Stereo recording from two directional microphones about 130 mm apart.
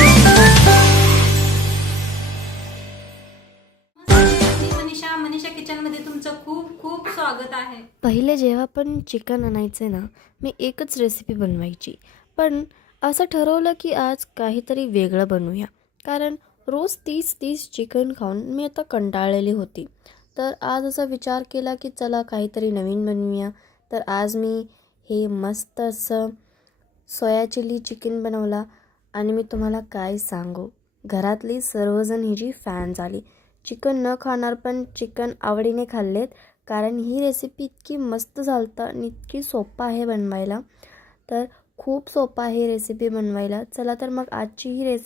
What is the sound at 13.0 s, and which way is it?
A woman's voice, 80° left.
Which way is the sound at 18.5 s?
45° left (ahead or behind).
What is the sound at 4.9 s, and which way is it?
Music, 10° left (ahead or behind).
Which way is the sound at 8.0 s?
90° left.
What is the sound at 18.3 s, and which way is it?
Speech, 25° left (ahead or behind).